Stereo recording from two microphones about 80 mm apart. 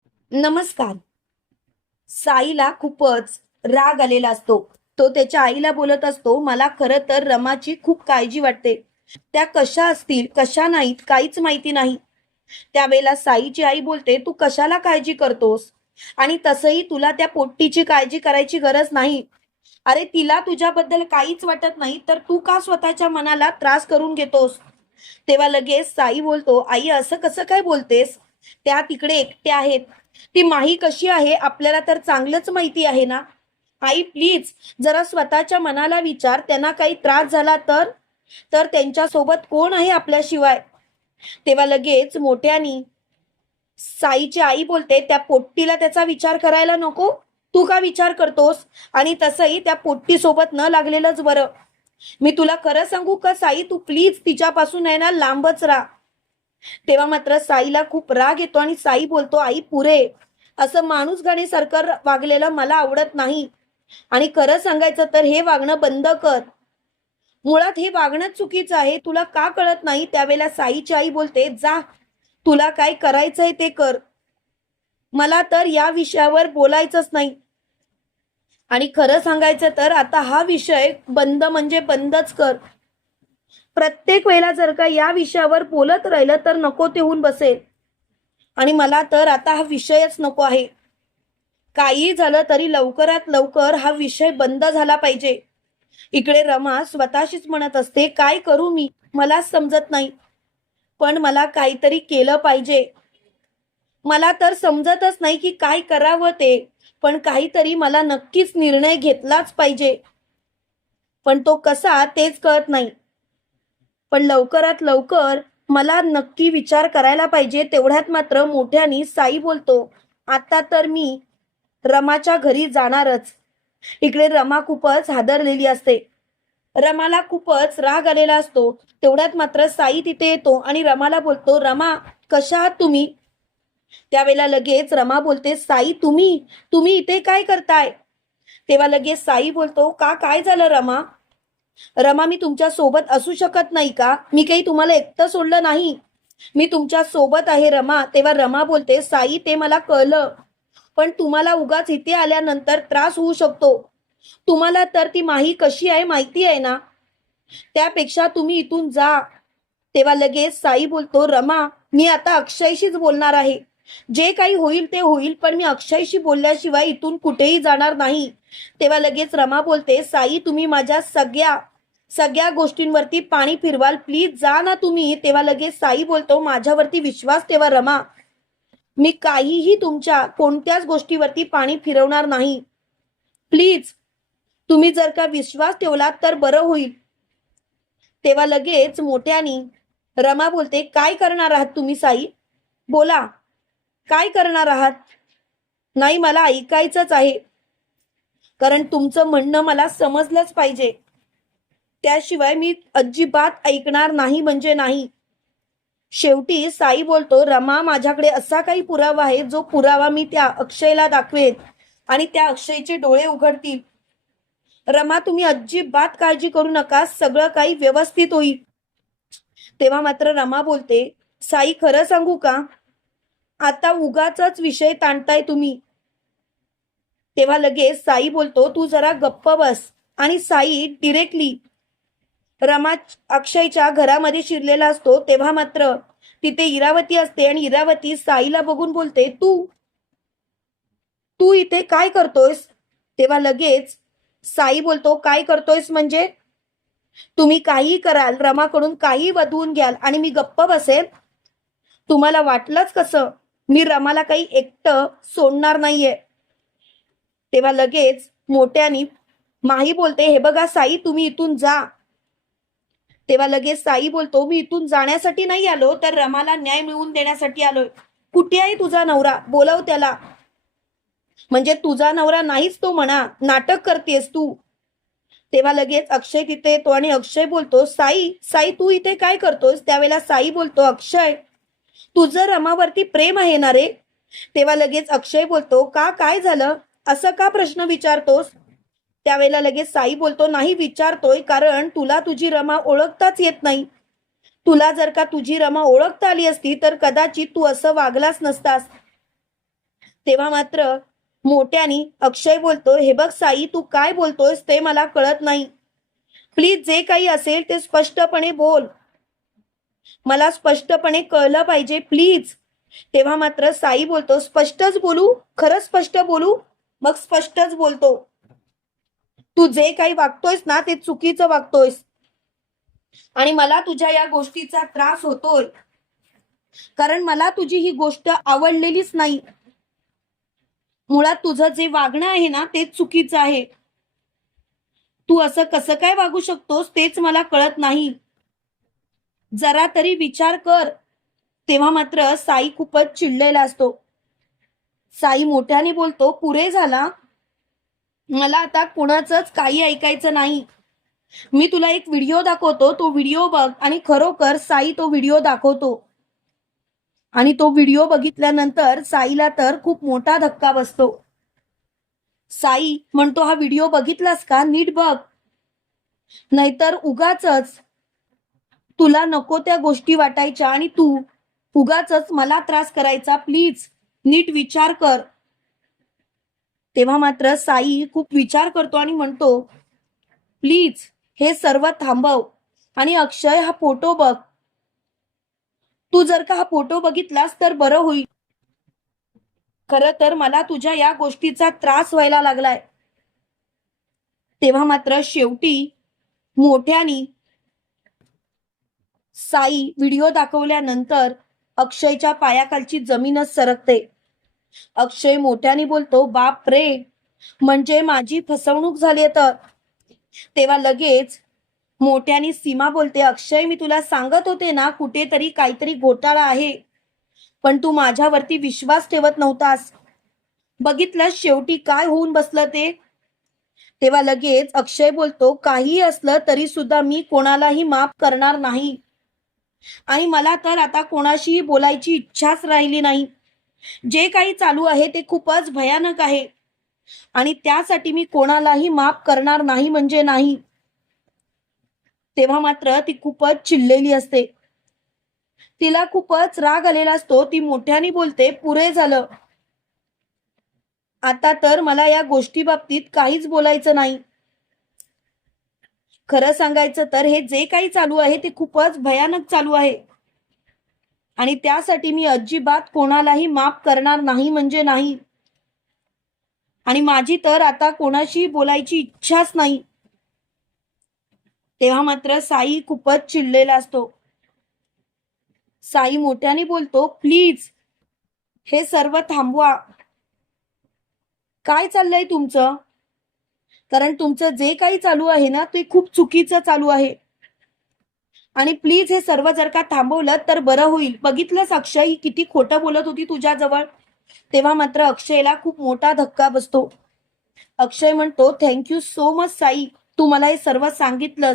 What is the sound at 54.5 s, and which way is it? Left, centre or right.
A woman's voice, left.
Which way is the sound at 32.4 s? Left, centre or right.
Left.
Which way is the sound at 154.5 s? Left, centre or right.
Left.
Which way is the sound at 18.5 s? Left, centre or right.
Left.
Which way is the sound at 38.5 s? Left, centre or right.
Left.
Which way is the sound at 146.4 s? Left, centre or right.
Left.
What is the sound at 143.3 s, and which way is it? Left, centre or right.
A woman's voice, left.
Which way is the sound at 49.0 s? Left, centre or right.
Left.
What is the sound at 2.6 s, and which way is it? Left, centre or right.
A woman's voice, left.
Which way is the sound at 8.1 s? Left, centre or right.
Left.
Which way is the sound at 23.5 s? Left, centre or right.
Left.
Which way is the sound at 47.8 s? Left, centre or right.
Left.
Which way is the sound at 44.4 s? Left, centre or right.
Left.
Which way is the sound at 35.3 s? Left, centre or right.
Left.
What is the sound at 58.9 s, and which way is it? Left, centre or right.
A woman's voice, left.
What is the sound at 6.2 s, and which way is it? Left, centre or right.
Speech, left.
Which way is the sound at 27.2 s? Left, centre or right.
Left.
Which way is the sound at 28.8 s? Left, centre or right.
Left.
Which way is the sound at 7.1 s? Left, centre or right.
Left.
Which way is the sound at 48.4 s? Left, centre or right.
Left.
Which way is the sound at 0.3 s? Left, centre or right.
Left.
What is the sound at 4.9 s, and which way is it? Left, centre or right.
Speech, left.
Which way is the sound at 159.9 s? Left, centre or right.
Left.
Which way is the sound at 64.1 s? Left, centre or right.
Left.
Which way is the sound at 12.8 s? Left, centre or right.
Left.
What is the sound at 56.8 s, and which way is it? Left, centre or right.
A woman's voice, left.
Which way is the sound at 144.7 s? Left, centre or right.
Left.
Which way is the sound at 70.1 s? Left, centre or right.
Left.